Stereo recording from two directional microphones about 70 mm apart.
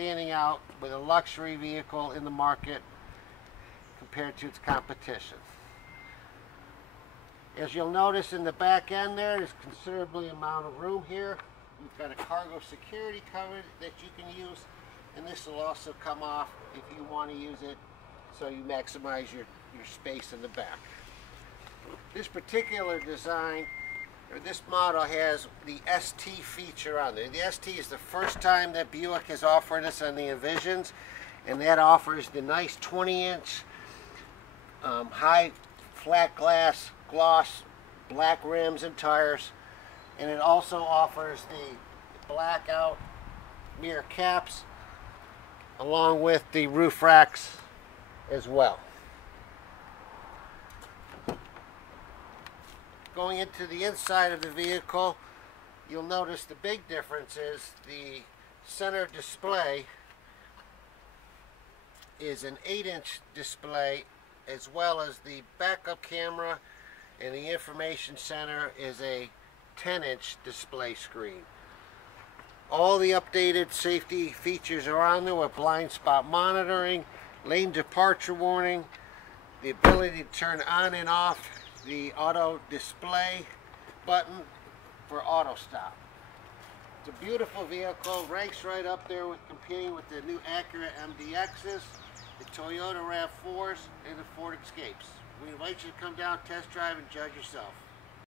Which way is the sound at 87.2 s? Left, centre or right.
Centre.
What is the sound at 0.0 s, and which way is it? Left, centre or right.
Speech, left.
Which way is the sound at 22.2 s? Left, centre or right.
Left.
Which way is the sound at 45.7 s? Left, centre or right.
Left.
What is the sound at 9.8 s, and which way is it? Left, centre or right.
Speech, left.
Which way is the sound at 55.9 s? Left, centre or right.
Left.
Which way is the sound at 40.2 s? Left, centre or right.
Left.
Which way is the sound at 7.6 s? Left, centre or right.
Left.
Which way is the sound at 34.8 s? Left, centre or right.
Left.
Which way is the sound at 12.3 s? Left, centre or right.
Centre.